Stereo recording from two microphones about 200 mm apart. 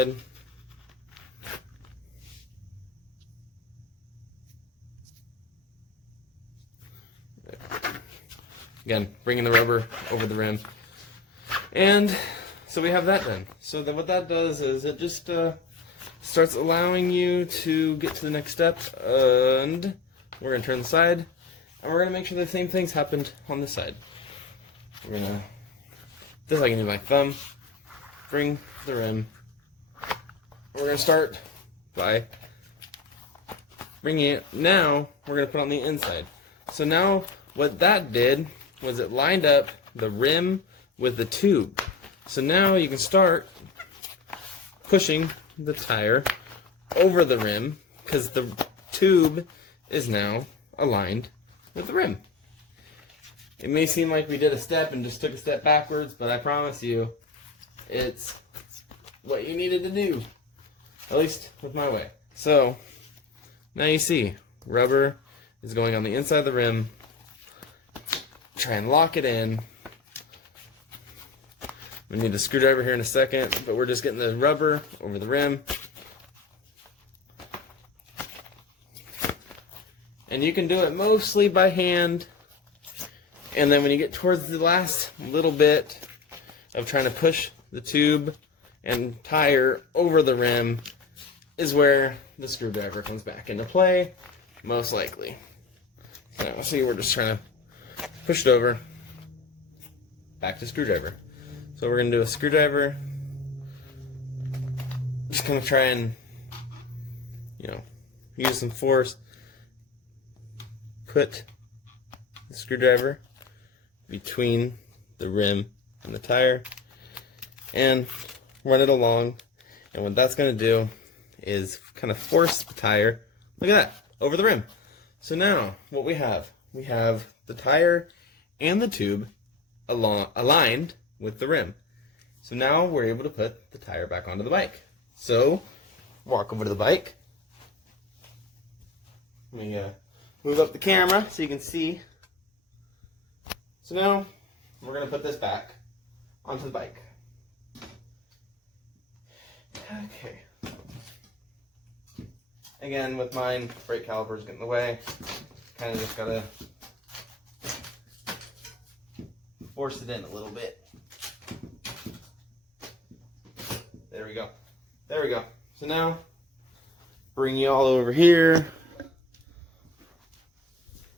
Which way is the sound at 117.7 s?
55° left (ahead or behind).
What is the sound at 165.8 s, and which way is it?
Speech, 30° left (ahead or behind).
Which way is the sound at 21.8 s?
50° left (ahead or behind).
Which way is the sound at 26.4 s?
50° left (ahead or behind).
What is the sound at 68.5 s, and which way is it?
Speech, 45° left (ahead or behind).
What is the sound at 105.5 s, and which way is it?
Speech, 50° left (ahead or behind).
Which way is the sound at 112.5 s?
55° left (ahead or behind).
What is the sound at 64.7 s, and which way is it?
Speech, 55° left (ahead or behind).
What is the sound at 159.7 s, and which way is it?
Speech, centre (ahead or behind).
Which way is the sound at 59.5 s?
55° left (ahead or behind).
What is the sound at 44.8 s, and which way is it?
Speech, 50° left (ahead or behind).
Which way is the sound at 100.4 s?
55° left (ahead or behind).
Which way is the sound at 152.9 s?
Centre (ahead or behind).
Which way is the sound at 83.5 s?
45° left (ahead or behind).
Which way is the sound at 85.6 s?
50° left (ahead or behind).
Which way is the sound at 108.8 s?
50° left (ahead or behind).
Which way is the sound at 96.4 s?
50° left (ahead or behind).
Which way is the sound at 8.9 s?
50° left (ahead or behind).